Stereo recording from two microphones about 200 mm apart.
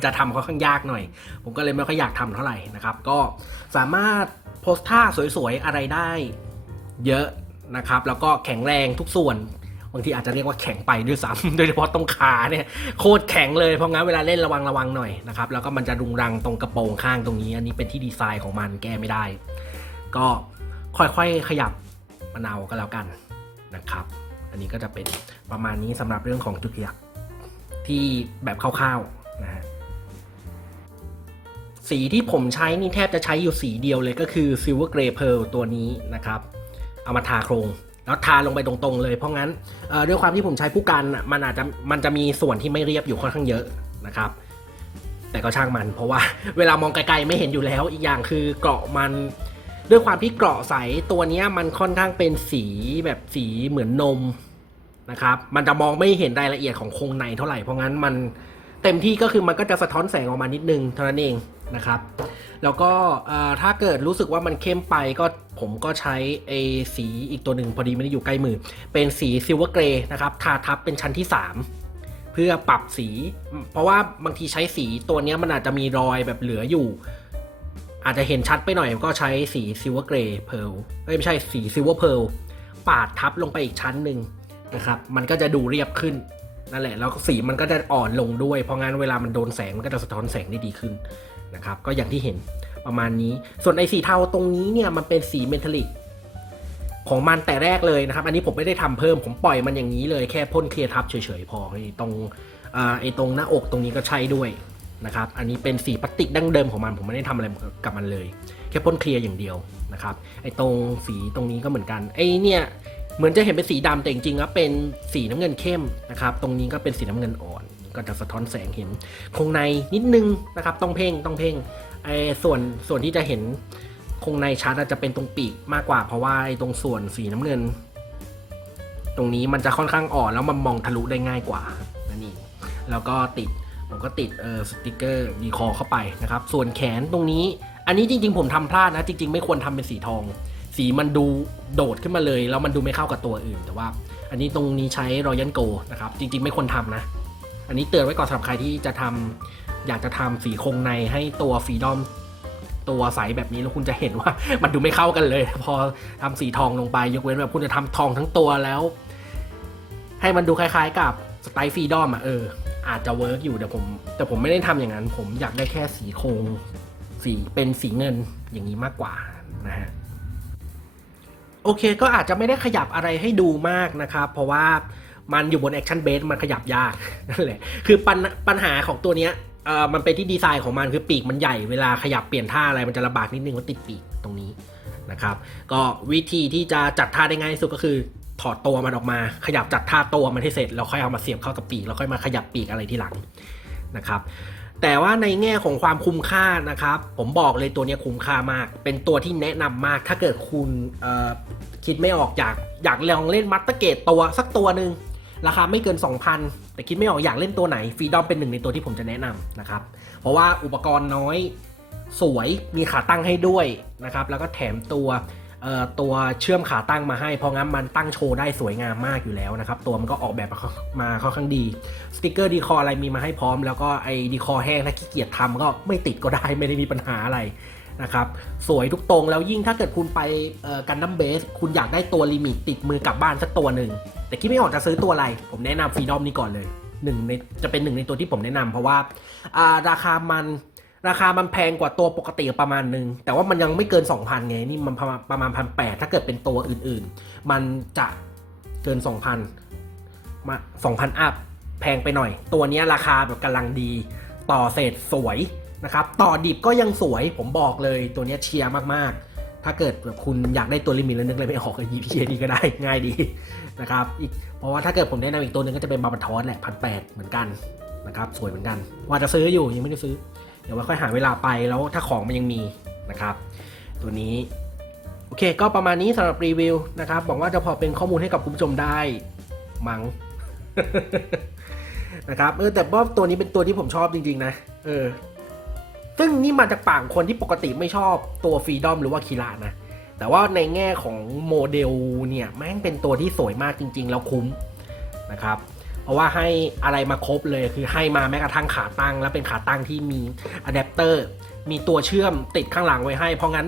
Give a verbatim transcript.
จะทำค่อนข้างยากหน่อยผมก็เลยไม่ค่อยอยากทำเท่าไหร่นะครับก็สามารถโพสท่าสวยๆอะไรได้เยอะนะครับแล้วก็แข็งแรงทุกส่วนบางทีอาจจะเรียกว่าแข็งไปด้วยซ้ำโดยเฉพาะตรงขาเนี่ยโคตรแข็งเลยเพราะงั้นเวลาเล่นระวังระวังหน่อยนะครับแล้วก็มันจะรุงรังตรงกระโปรงข้างตรงนี้อันนี้เป็นที่ดีไซน์ของมันแก้ไม่ได้ก็ค่อยๆขยับมะนาวก็แล้วกันนะครับอันนี้ก็จะเป็นประมาณนี้สำหรับเรื่องของจุดขยับที่แบบคร่าวๆนะฮะสีที่ผมใช้นี่แทบจะใช้อยู่สีเดียวเลยก็คือ Silver Grey Pearl ตัวนี้นะครับเอามาทาโครงแล้วทาลงไปตรงๆเลยเพราะงั้นด้วยความที่ผมใช้ผู้กันมันอาจจะมันจะมีส่วนที่ไม่เรียบอยู่ค่อนข้างเยอะนะครับแต่ก็ช่างมันเพราะว่าเวลามองไกลๆไม่เห็นอยู่แล้วอีกอย่างคือเกราะมันด้วยความที่เกราะใสตัวนี้มันค่อนข้างเป็นสีแบบสีเหมือนนมนะครับมันจะมองไม่เห็นรายละเอียดของโครงในเท่าไหร่เพราะงั้นมันเต็มที่ก็คือมันก็จะสะท้อนแสงออกมานิดนึงเท่านั้นเองนะครับแล้วก็ถ้าเกิดรู้สึกว่ามันเข้มไปก็ผมก็ใช้ไอ้สีอีกตัวหนึ่งพอดีไม่ได้อยู่ใกล้มือเป็นสีซิลเวอร์เกรย์นะครับทาทับเป็นชั้นที่สามเพื่อปรับสีเพราะว่าบางทีใช้สีตัวนี้มันอาจจะมีรอยแบบเหลืออยู่อาจจะเห็นชัดไปหน่อยก็ใช้สีซิลเวอร์เกรย์เพร์ลไม่ใช่สีซิลเวอร์เพร์ลปาดทับลงไปอีกชั้นหนึ่งนะครับมันก็จะดูเรียบขึ้นนั่นแหละแล้วสีมันก็จะอ่อนลงด้วยเพราะงั้นเวลามันโดนแสงมันก็จะสะท้อนแสงได้ดีขึ้นนะครับก็อย่างที่เห็นประมาณนี้ส่วนไอ้สีเทาตรงนี้เนี่ยมันเป็นสีเมทัลลิกของมันแต่แรกเลยนะครับอันนี้ผมไม่ได้ทำเพิ่มผมปล่อยมันอย่างนี้เลยแค่พ่นเคลียร์ทับเฉยๆพอไอ้ตรงอ่าไอ้ตรงหน้าอกตรงนี้ก็ใช้ด้วยนะครับอันนี้เป็นสีพลาสติกดั้งเดิมของมันผมไม่ได้ทำอะไรกับมันเลยแค่พ่นเคลียร์อย่างเดียวนะครับไอ้ตรงสีตรงนี้ก็เหมือนกันไอ้เนี่ยเหมือนจะเห็นเป็นสีดำแต่จริงๆแล้วเป็นสีน้ำเงินเข้มนะครับตรงนี้ก็เป็นสีน้ำเงินอ่อนก็จะสะท้อนแสงเห็นโครงในนิดนึงนะครับต้องเพ่งต้องเพ่งไอ้ส่วนส่วนที่จะเห็นโครงในชัดจะเป็นตรงปีกมากกว่าเพราะว่าไอ้ตรงส่วนสีน้ำเงินตรงนี้มันจะค่อนข้างอ่อนแล้วมันมองทะลุได้ง่ายกว่านั่นเองแล้วก็ติดผมก็ติดเอ่อสติ๊กเกอร์ดีคอเข้าไปนะครับส่วนแขนตรงนี้อันนี้จริงๆผมทำพลาดนะจริงๆไม่ควรทำเป็นสีทองสีมันดูโดดขึ้นมาเลยแล้วมันดูไม่เข้ากับตัวอื่นแต่ว่าอันนี้ตรงนี้ใช้รอยัลโกนะครับจริงๆไม่ควรทำนะอันนี้เตือนไว้ก่อนสำหรับใครที่จะทำอยากจะทำสีโครงในให้ตัวฟรีดอมตัวใสแบบนี้แล้วคุณจะเห็นว่ามันดูไม่เข้ากันเลยพอทำสีทองลงไปยกเว้นแบบคุณจะทำทองทั้งตัวแล้วให้มันดูคล้ายๆกับสไตล์ฟรีดอมอ่ะเอออาจจะเวิร์กอยู่แต่ผมแต่ผมไม่ได้ทำอย่างนั้นผมอยากได้แค่สีโครงสีเป็นสีเงินอย่างนี้มากกว่านะฮะ โอเคก็อาจจะไม่ได้ขยับอะไรให้ดูมากนะครับเพราะว่ามันอยู่บนแอคชั่นเบสมันขยับยากนั่นแหละคือปัญปัญหาของตัวเนี้ยเอ่อมันเป็นที่ดีไซน์ของมันคือปีกมันใหญ่เวลาขยับเปลี่ยนท่าอะไรมันจะลำบากนิดนึงว่าติดปีกตรงนี้นะครับก็วิธีที่จะจัดท่าได้ง่ายที่สุดก็คือถอดตัวมันออกมาขยับจัดท่าตัวมันให้เสร็จแล้วค่อยเอามาเสียบเข้ากับปีกแล้วค่อยมาขยับปีกอะไรทีหลังนะครับแต่ว่าในแง่ของความคุ้มค่านะครับผมบอกเลยตัวนี้คุ้มค่ามากเป็นตัวที่แนะนำมากถ้าเกิดคุณคิดไม่ออกอยากอยากลองเล่นมัตเตอร์เกตตัวสักตัวหนึ่งราคาไม่เกิน สองพัน แต่คิดไม่ออกอยากเล่นตัวไหนฟรีดอมเป็นหนึ่งในตัวที่ผมจะแนะนำนะครับเพราะว่าอุปกรณ์น้อยสวยมีขาตั้งให้ด้วยนะครับแล้วก็แถมตัวตัวเชื่อมขาตั้งมาให้เพราะงั้นมันตั้งโชว์ได้สวยงามมากอยู่แล้วนะครับตัวมันก็ออกแบบมาค่อนข้างดีสติกเกอร์ดีคอร์อะไรมีมาให้พร้อมแล้วก็ไอ้ดีคอร์แห้งถ้าขี้เกียจทำก็ไม่ติดก็ได้ไม่ได้มีปัญหาอะไรนะครับสวยทุกตรงแล้วยิ่งถ้าเกิดคุณไปกันดั้มเบสคุณอยากได้ตัวลิมิตติดมือกลับบ้านสักตัวหนึ่งแต่คิดไม่ออกจะซื้อตัวอะไรผมแนะนำฟรีดอมนี่ก่อนเลยหนึ่งในจะเป็นหนึ่งในตัวที่ผมแนะนำเพราะว่าราคามันราคามันแพงกว่าตัวปกติประมาณนึงแต่ว่ามันยังไม่เกิน สองพัน ไงนี่มันประมาณ หนึ่งพันแปดร้อย ถ้าเกิดเป็นตัวอื่นๆมันจะเกิน สองพัน มา สองพัน อัพแพงไปหน่อยตัวนี้ราคาแบบกำลังดีต่อเศษสวยนะครับต่อดิบก็ยังสวยผมบอกเลยตัวนี้เชียร์มากๆถ้าเกิดแบบคุณอยากได้ตัวลิมิตแล้วนึกอะไรไม่ออกก็ อี พี เอ นี่ก็ได้ง่ายดีนะครับอีกเพราะว่าถ้าเกิดผมแนะนำอีกตัวนึงก็จะเป็นบาบาทอสแหละ หนึ่งพันแปดร้อย เหมือนกันนะครับสวยเหมือนกันว่าจะซื้ออยู่ยังไม่ได้ซื้อเดี๋ยวว่าค่อยหาเวลาไปแล้วถ้าของมันยังมีนะครับตัวนี้โอเคก็ประมาณนี้สำหรับรีวิวนะครับหวังว่าจะพอเป็นข้อมูลให้กับคุณผู้ชมได้มั้ง นะครับเออแต่ว่าตัวนี้เป็นตัวที่ผมชอบจริงๆนะเออซึ่งนี่มาจากปากคนที่ปกติไม่ชอบตัวฟรีดอมหรือว่าคิระนะแต่ว่าในแง่ของโมเดลเนี่ยแม่งเป็นตัวที่สวยมากจริงๆแล้วคุ้มนะครับเพราะว่าให้อะไรมาครบเลยคือให้มาแม้กระทั่งขาตั้งแล้วเป็นขาตั้งที่มีอะแดปเตอร์มีตัวเชื่อมติดข้างหลังไว้ให้เพราะงั้น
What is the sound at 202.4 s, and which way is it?
Speech, 5° right (ahead or behind).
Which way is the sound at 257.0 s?
15° left (ahead or behind).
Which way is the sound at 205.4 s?
25° left (ahead or behind).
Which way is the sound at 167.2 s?
15° right (ahead or behind).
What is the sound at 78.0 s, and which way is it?
Speech, centre (ahead or behind).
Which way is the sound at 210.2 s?
20° left (ahead or behind).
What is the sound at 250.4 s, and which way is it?
Speech, 15° left (ahead or behind).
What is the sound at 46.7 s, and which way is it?
Speech, centre (ahead or behind).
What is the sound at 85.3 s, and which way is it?
Speech, 10° right (ahead or behind).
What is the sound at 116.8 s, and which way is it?
Speech, centre (ahead or behind).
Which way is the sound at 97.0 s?
10° left (ahead or behind).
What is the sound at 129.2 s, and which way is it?
Speech, centre (ahead or behind).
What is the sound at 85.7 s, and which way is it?
Speech, 5° left (ahead or behind).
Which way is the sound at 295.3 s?
5° right (ahead or behind).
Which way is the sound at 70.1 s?
Centre (ahead or behind).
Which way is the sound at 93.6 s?
10° left (ahead or behind).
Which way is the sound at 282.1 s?
15° right (ahead or behind).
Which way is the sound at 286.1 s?
10° right (ahead or behind).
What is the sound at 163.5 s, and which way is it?
Speech, centre (ahead or behind).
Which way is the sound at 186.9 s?
5° right (ahead or behind).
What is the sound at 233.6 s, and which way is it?
Speech, 5° left (ahead or behind).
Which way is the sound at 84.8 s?
35° right (ahead or behind).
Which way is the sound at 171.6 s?
Centre (ahead or behind).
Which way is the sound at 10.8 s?
Centre (ahead or behind).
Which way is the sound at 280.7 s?
10° left (ahead or behind).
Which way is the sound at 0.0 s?
Centre (ahead or behind).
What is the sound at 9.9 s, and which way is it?
Speech, 10° right (ahead or behind).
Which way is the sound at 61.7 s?
35° right (ahead or behind).